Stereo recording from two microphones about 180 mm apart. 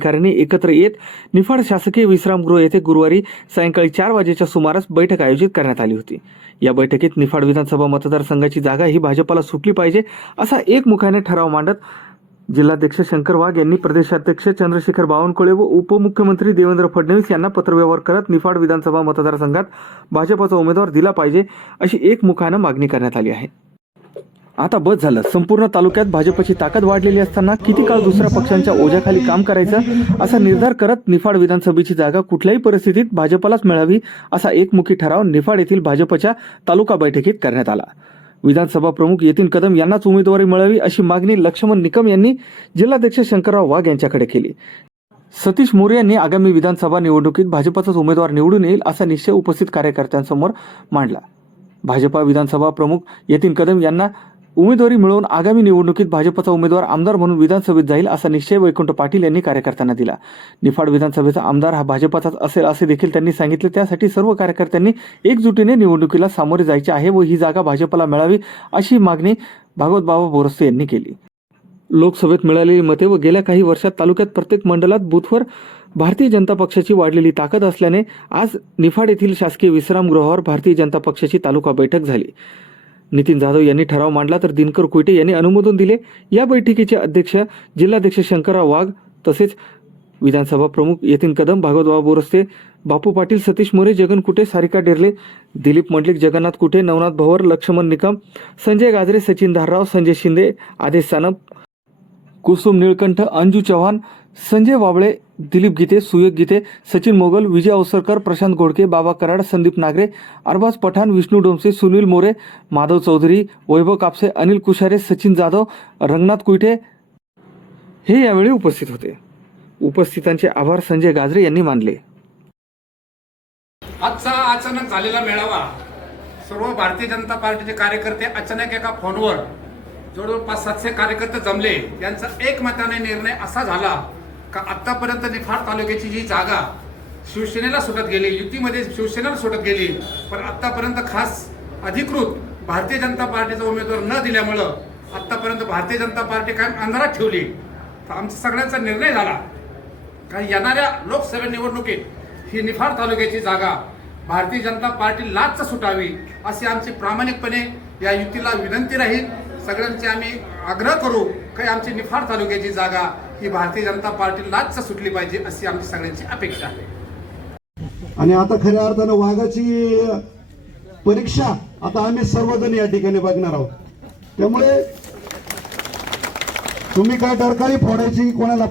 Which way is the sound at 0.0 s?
35° right (ahead or behind).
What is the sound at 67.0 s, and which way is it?
A man's voice, 25° right (ahead or behind).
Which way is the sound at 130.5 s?
10° left (ahead or behind).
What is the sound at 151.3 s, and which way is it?
A man's voice, 5° left (ahead or behind).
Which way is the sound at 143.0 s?
5° left (ahead or behind).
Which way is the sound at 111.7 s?
30° right (ahead or behind).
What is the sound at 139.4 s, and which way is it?
Speech, centre (ahead or behind).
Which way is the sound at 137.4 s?
Centre (ahead or behind).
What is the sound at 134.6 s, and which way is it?
Speech, centre (ahead or behind).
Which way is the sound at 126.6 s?
Centre (ahead or behind).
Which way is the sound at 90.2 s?
35° right (ahead or behind).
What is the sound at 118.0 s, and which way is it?
Speech, 30° right (ahead or behind).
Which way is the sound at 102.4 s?
30° right (ahead or behind).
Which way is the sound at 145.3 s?
5° left (ahead or behind).